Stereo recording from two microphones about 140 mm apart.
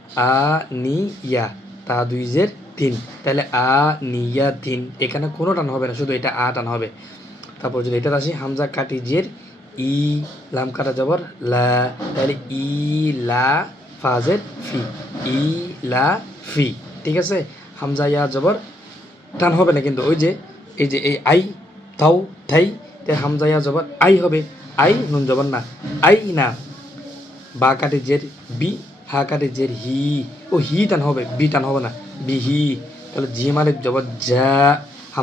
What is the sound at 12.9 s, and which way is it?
Speech, 15° left (ahead or behind).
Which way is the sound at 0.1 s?
20° left (ahead or behind).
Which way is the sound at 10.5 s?
15° left (ahead or behind).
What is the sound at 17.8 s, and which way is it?
A man's voice, 20° left (ahead or behind).